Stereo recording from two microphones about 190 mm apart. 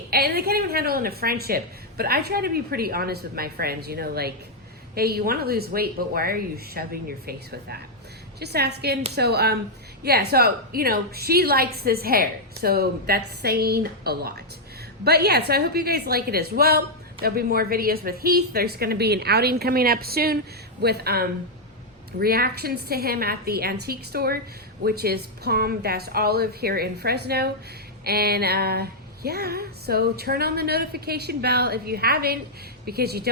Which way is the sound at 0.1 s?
55° right (ahead or behind).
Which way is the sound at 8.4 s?
60° right (ahead or behind).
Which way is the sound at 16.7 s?
55° right (ahead or behind).